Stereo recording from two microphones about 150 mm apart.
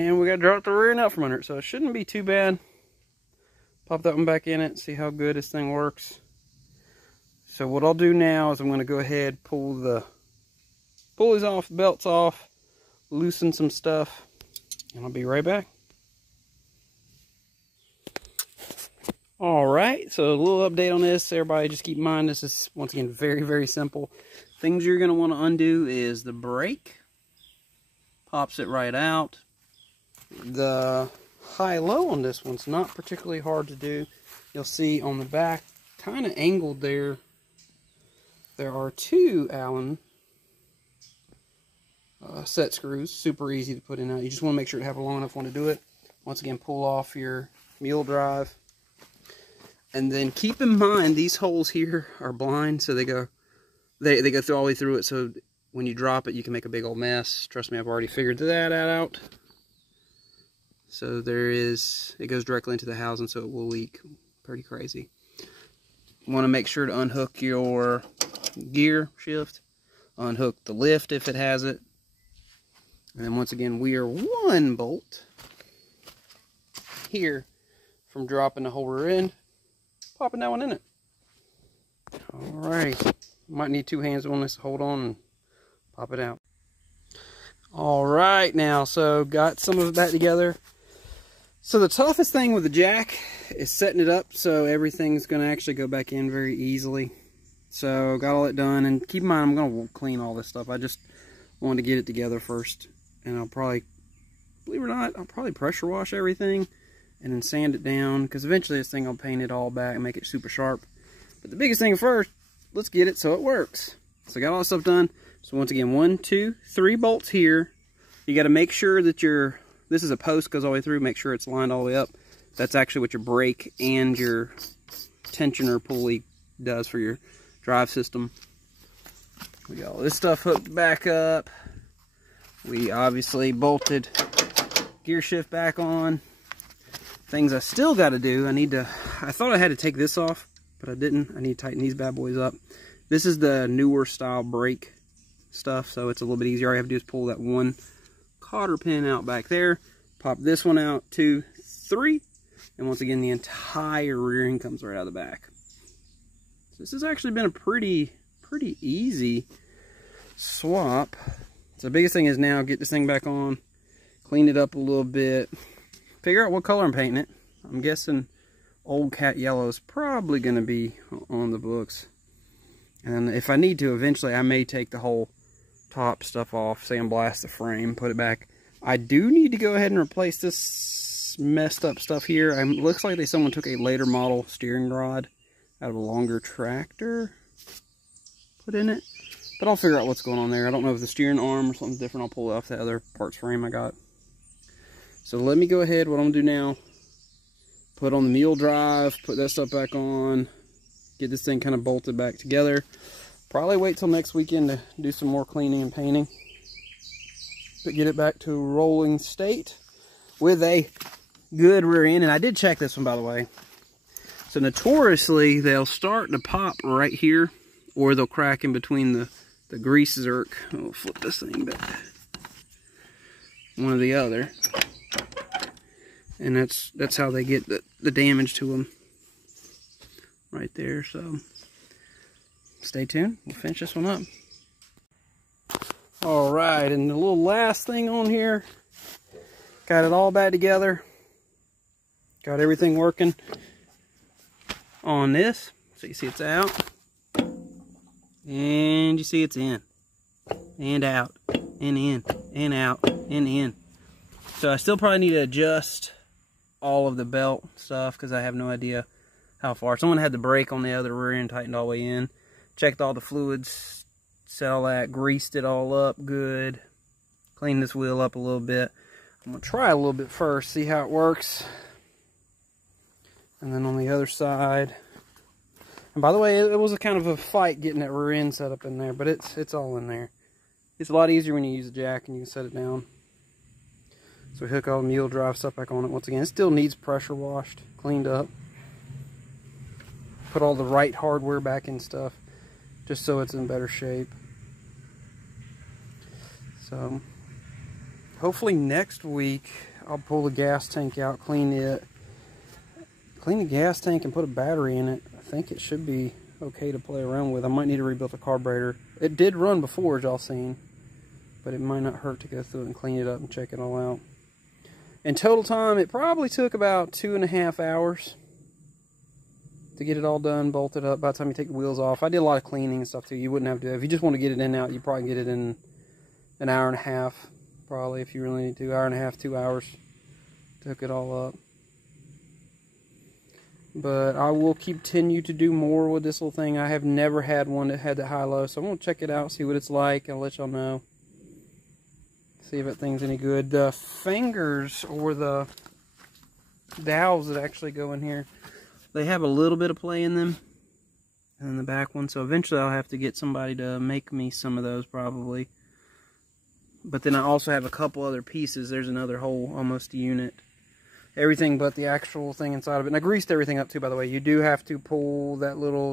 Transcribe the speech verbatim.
And we got to drop the rear nut from under it, so it shouldn't be too bad. Pop that one back in it, see how good this thing works. So what I'll do now is I'm going to go ahead, pull the pulleys off, the belts off, loosen some stuff, and I'll be right back. Alright, so a little update on this. Everybody just keep in mind, this is, once again, very, very simple. Things you're going to want to undo is the brake. Pops it right out. The high-low on this one's not particularly hard to do. You'll see on the back, kind of angled there, there are two Allen uh, set screws. Super easy to put in. You just want to make sure to have a long enough one to do it. Once again, pull off your mule drive. And then keep in mind, these holes here are blind, so they go they, they go through all the way through it, so when you drop it, you can make a big old mess. Trust me, I've already figured that out. So there is, it goes directly into the housing, so it will leak. Pretty crazy. You want to make sure to unhook your gear shift, unhook the lift if it has it. And then once again, we are one bolt here from dropping the whole rear end. Popping that one in it. Alright, might need two hands on this to hold on and pop it out. Alright, now, so got some of that together. So the toughest thing with the jack is setting it up so everything's going to actually go back in very easily. So got all it done, and keep in mind I'm going to clean all this stuff. I just wanted to get it together first, and I'll probably, believe it or not, I'll probably pressure wash everything and then sand it down, because eventually this thing will paint it all back and make it super sharp. But the biggest thing first, let's get it so it works. So I got all this stuff done. So once again, one, two, three bolts here. You got to make sure that your, this is a post, goes all the way through, make sure it's lined all the way up. That's actually what your brake and your tensioner pulley does for your drive system. We got all this stuff hooked back up. We obviously bolted gear shift back on. Things I still got to do, I need to, I thought I had to take this off, but I didn't. I need to tighten these bad boys up. This is the newer style brake stuff, so it's a little bit easier. All you have to do is pull that one cotter pin out back there, pop this one out, two, three, and once again, the entire rear end comes right out of the back. So this has actually been a pretty, pretty easy swap. So the biggest thing is now get this thing back on, clean it up a little bit, figure out what color I'm painting it. I'm guessing Old Cat Yellow is probably going to be on the books. And if I need to, eventually I may take the whole top stuff off, sandblast the frame, put it back. I do need to go ahead and replace this messed up stuff here. It looks like they someone took a later model steering rod out of a longer tractor, put in it. But I'll figure out what's going on there. I don't know if the steering arm or something different. I'll pull it off the other parts frame I got. So let me go ahead, what I'm going to do now, put on the mule drive, put that stuff back on, get this thing kind of bolted back together. Probably wait till next weekend to do some more cleaning and painting, but get it back to a rolling state with a good rear end. And I did check this one, by the way. So notoriously, they'll start to pop right here, or they'll crack in between the, the grease zerk. I'll flip this thing back. One or the other. And that's that's how they get the, the damage to them. Right there, so stay tuned. We'll finish this one up. Alright, and the little last thing on here. Got it all back together. Got everything working on this. So you see it's out. And you see it's in. And out. And in. And out. And in. So I still probably need to adjust all of the belt stuff because I have no idea how far. Someone had the brake on the other rear end tightened all the way in. Checked all the fluids. Set all that. Greased it all up good. Cleaned this wheel up a little bit. I'm going to try a little bit first. See how it works. And then on the other side. And by the way, it was a kind of a fight getting that rear end set up in there. But it's, it's all in there. It's a lot easier when you use a jack and you can set it down. So we hook all the mule drive stuff back on it once again. It still needs pressure washed, cleaned up. Put all the right hardware back in stuff, just so it's in better shape. So, hopefully next week, I'll pull the gas tank out, clean it. Clean the gas tank and put a battery in it. I think it should be okay to play around with. I might need to rebuild the carburetor. It did run before, as y'all seen. But it might not hurt to go through it and clean it up and check it all out. In total time, it probably took about two and a half hours to get it all done, bolted up. By the time you take the wheels off, I did a lot of cleaning and stuff too. You wouldn't have to. If you just want to get it in and out, you probably get it in an hour and a half, probably, if you really need to. Hour and a half, two hours to hook it all up. But I will continue to do more with this little thing. I have never had one that had the high-low, so I'm going to check it out, see what it's like, and I'll let y'all know. See if that thing's any good. The fingers, or the dowels that actually go in here, they have a little bit of play in them. And then the back one. So eventually I'll have to get somebody to make me some of those probably. But then I also have a couple other pieces. There's another whole almost unit. Everything but the actual thing inside of it. And I greased everything up too, by the way. You do have to pull that little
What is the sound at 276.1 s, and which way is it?
Speech, 30° left (ahead or behind).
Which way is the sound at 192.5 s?
10° left (ahead or behind).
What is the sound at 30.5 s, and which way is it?
Speech, 20° left (ahead or behind).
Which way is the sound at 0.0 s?
15° left (ahead or behind).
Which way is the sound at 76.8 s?
5° right (ahead or behind).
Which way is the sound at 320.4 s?
30° left (ahead or behind).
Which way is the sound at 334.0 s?
30° left (ahead or behind).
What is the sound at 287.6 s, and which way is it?
Speech, 30° left (ahead or behind).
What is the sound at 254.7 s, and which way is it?
Speech, 45° left (ahead or behind).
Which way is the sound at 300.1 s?
20° left (ahead or behind).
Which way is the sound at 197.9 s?
25° left (ahead or behind).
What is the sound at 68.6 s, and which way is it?
Speech, 15° left (ahead or behind).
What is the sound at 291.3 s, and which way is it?
Speech, centre (ahead or behind).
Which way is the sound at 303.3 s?
35° left (ahead or behind).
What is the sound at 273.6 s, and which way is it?
Speech, 30° left (ahead or behind).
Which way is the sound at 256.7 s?
30° left (ahead or behind).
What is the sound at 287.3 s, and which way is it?
Speech, 15° left (ahead or behind).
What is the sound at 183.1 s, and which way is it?
Speech, 15° left (ahead or behind).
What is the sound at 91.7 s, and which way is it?
Speech, 25° left (ahead or behind).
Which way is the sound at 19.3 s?
10° left (ahead or behind).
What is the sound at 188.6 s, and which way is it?
Speech, 10° left (ahead or behind).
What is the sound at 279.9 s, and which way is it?
Speech, 20° left (ahead or behind).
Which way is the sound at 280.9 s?
5° left (ahead or behind).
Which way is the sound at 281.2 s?
25° left (ahead or behind).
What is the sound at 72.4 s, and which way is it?
Cricket, 35° left (ahead or behind).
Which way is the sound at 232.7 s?
25° left (ahead or behind).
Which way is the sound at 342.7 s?
30° left (ahead or behind).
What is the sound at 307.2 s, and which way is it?
Speech, 25° left (ahead or behind).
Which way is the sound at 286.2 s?
30° left (ahead or behind).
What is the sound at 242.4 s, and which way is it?
Speech, 15° left (ahead or behind).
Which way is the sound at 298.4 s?
35° left (ahead or behind).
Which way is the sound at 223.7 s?
5° right (ahead or behind).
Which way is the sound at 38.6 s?
10° left (ahead or behind).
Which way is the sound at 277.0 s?
15° left (ahead or behind).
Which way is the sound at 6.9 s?
5° right (ahead or behind).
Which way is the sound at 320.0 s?
30° left (ahead or behind).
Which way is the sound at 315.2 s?
25° left (ahead or behind).